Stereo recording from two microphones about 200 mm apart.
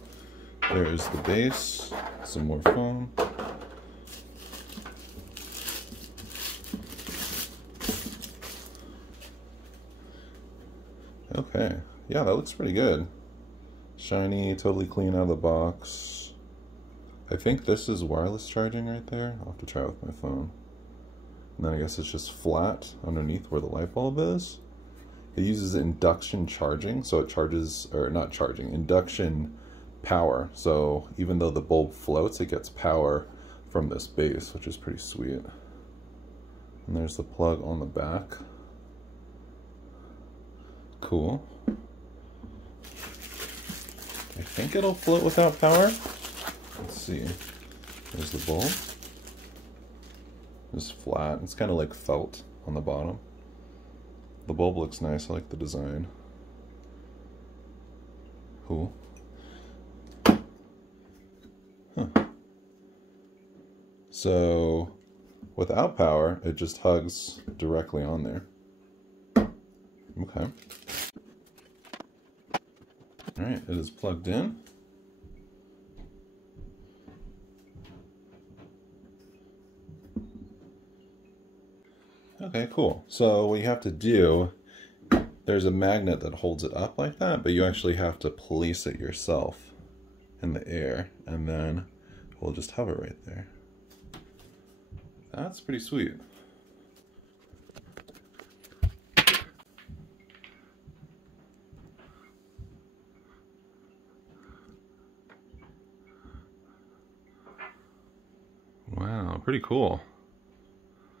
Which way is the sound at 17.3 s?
25° left (ahead or behind).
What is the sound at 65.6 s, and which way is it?
Speech, 15° left (ahead or behind).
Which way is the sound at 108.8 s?
Centre (ahead or behind).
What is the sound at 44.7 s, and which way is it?
Speech, 35° left (ahead or behind).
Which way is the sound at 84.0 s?
40° left (ahead or behind).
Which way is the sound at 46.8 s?
15° right (ahead or behind).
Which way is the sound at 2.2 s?
25° left (ahead or behind).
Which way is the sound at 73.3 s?
10° left (ahead or behind).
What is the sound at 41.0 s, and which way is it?
Speech, 25° left (ahead or behind).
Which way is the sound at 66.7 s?
20° left (ahead or behind).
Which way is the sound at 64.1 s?
30° left (ahead or behind).